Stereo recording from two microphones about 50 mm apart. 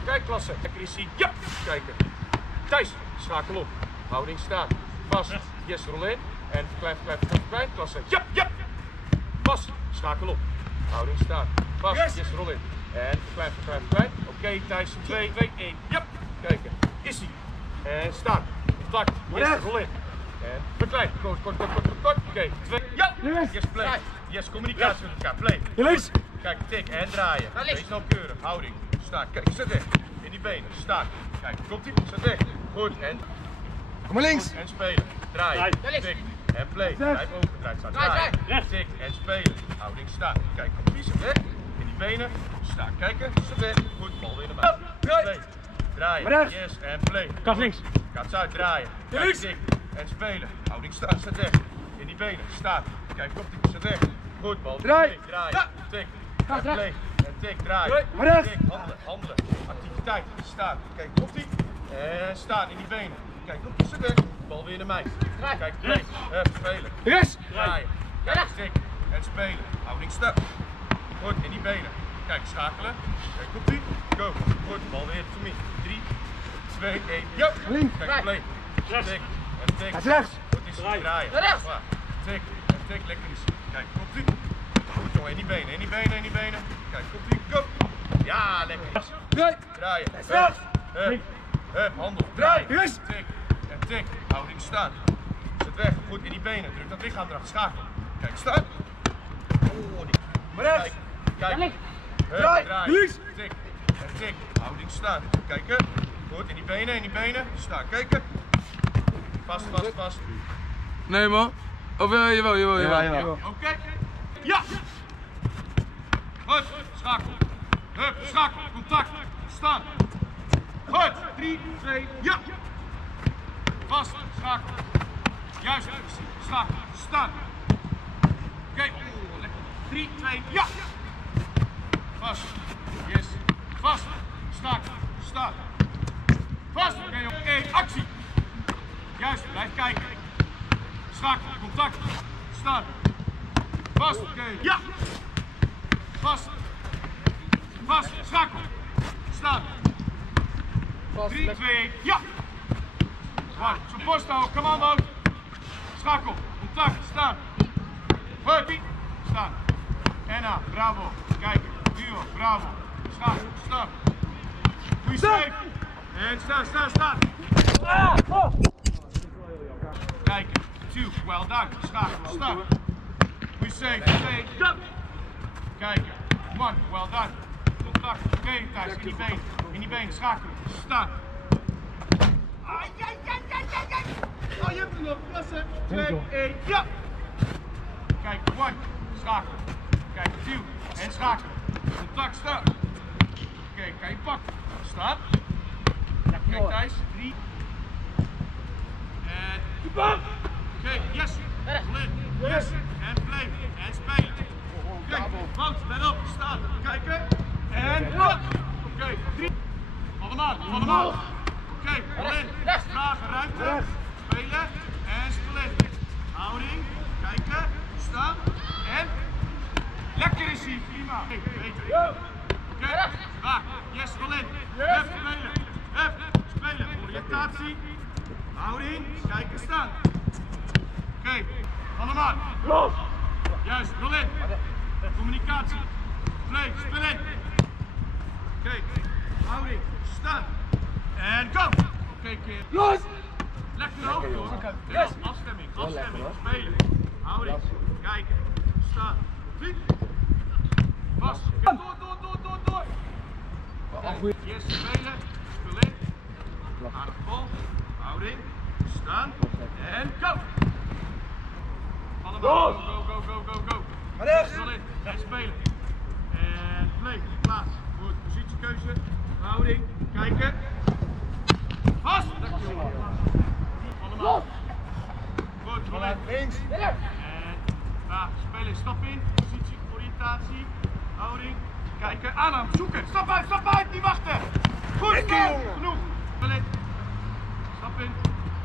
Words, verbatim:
Kijk klasse. Lekker is hij. Ja! Kijken. Thijs, schakel op. Houding staan. Vast. Yes, rol in. En klein, klein, klein, klein. Klasse. Ja! Ja! Vast. Schakel op. Houding staan. Vast. Yes, yes rol in. En klein, klein, klein. Oké, okay, Thijs. twee, twee, één. Ja! Kijken. Is hij. En staan. Contact. Yes, rol in. En verklein. Kort, kort, kort, kort, kort. Oké, okay. twee. Ja! Yes, play. Yes, communicatie met elkaar. Play. Links. Kijk, tik en draaien. Wees nauwkeurig. Houding. Staan. Kijk, zet weg. In die benen. Staan. Kijk, komt ie. Zet weg. Goed. En. Kom maar links. Goed. En spelen. Draaien. Tik. En play. Blijf open. Draai staan. Draaien. Tik en spelen. Houding staan. Kijk, kom ie. Zet weg. In die benen. Staan. Kijken. Zet weg. Goed. Bal weer naar buiten. Play. Draaien. Yes. En play. Kast links. Kaats uit. Draaien. Kijk, tik. En spelen. Houding staan. Zet weg. In die benen. Staan. Kijk, komt ie. Zet weg. Goed. Bal. Draai. Draaien. Tik. En play. En tik, draaien. Tik, handelen, handelen. Activiteit, staan. Kijk, komt ie. En staan in die benen. Kijk, komt ie, zet weg. Bal weer naar mij. Kijk, play. Hup, spelen. Yes. Draaien. Kijk, tik. En spelen. Houding staan. Goed, in die benen. Kijk, schakelen. Kijk, komt ie. Go. Goed, bal weer voor mij. drie, twee, één. Ja. Kijk, play. Tik. En tik. Goed is draaien. Tik. En tik, lekker is. Kijk, komt ie. Goed jongen, in die benen, in die benen, in die benen. Kijk, komt ie, go! Ja, lekker. Draai! Draaien. Hup, hup, hup, handel. Draai. Tik. En tik. Houding staan. Zet weg. Goed, in die benen. Druk dat lichaam erachter. Schakel. Kijk, staan. Oh, die. Kijk, kijk. Hup, draai. Tik. En tik. Houding staan. Kijken. Goed, in die benen, in die benen. Staan, kijken. Vast, vast, vast. Nee man. Of uh, jawel, jawel, jawel. jawel. Oké. Okay. Ja! Goed, schakel. Hup, schakel, contact. Staan. Goed, drie, twee, ja! Vast, schakel. Juist, schakel, staan. Oké, okay. Oh, lekker. drie, twee, ja! Vast, yes. Vast, schakel, staan. Vast, oké, okay, oké, okay. Actie. Juist, blijf kijken. Schakel, contact. Staan. Vast, oké. Okay. Ja! Vast. Vast, schakel. Staan. drie, twee, ja! Zwaar, zijn borst houden, commando. Schakel, contact, staan. Goed, staan. En aan, bravo. Kijken, duo, bravo. Schakel, staan. Goeie streep. En staan, staan, staan. Kijken, two, well done. Schakel, staan. Goeie save, twee, ja! Kijken, one, well done. Contact, oké, okay, Thijs, in die been, in die been, schakelen, staan. Ai, ai, ai, ai, ai, ai. Oh, je hebt hem nog, klasse, twee, één, ja! Kijk, one, schakelen. Kijk, two, en schakelen. Contact, staan. Oké, okay, kan je pakken, staan. Kijk, Thijs, drie. En, oké, okay, yes, yes, en play, en spelen. Kijk, Wout, let op, staan, kijken. En wat? Oké, okay, drie. Van hem aan, van hem aan. Oké, okay, Berlin, vragen, ruimte. Spelen en spelen. Houding, kijken, staan. En lekker is hij, prima. Oké, beter. Oké, okay, waar? Yes, Berlin. Hup, spelen. Hup, spelen. Oriëntatie. Houding, kijken, staan. Oké, okay, van hem aan. Los. Juist, Berlin. Communicatie. Play, speel in. Oké, okay. Houding, staan. En go. Oké, okay, keer. Los! Lekker hoog hoor. Yes. Afstemming, afstemming. Spelen. Houding, kijken. Staan. Vlieg. Vast. Door, door, door, door, door. Okay. Yes, spelen. Speel in. Aardig bal. Houding. Staan. En go. Allemaal. Go, go, go, go, go. Maar rechts. En spelen. En play. Plaats. Goed. Positiekeuze. Houding. Kijken. Vast. Allemaal. Goed. Rollen. Links. En daar. Spelen. Stap in. Positie. Oriëntatie. Houding. Kijken. Aanhang. Zoeken. Stap uit. Stap uit. Niet wachten. Goed. Genoeg. Spelen. Stap in.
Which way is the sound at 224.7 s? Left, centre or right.
Centre.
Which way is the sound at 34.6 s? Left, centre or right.
Right.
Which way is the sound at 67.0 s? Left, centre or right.
Centre.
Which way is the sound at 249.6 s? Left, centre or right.
Right.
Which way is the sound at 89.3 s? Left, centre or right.
Centre.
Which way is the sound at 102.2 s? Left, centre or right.
Right.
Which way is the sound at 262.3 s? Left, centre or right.
Centre.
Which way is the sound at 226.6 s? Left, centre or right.
Centre.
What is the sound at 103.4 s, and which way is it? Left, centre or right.
Basketball bounce, centre.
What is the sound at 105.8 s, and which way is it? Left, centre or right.
Speech, right.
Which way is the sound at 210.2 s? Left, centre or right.
Centre.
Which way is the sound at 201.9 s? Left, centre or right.
Centre.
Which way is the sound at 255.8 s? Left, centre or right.
Centre.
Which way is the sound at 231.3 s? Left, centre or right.
Centre.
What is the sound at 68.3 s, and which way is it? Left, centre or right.
Basketball bounce, centre.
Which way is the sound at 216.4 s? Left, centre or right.
Centre.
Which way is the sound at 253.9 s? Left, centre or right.
Right.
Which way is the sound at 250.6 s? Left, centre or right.
Right.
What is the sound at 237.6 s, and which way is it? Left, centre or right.
Fireworks, centre.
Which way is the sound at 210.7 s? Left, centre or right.
Centre.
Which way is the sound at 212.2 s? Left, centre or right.
Centre.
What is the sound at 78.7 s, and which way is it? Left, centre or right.
Basketball bounce, right.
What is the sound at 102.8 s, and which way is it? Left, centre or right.
Speech, right.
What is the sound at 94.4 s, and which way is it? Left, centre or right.
Speech, centre.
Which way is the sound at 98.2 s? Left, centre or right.
Centre.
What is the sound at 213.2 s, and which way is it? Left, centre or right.
Basketball bounce, centre.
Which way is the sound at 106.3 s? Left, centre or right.
Centre.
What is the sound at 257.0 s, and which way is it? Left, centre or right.
Speech, right.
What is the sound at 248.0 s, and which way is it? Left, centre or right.
Basketball bounce, right.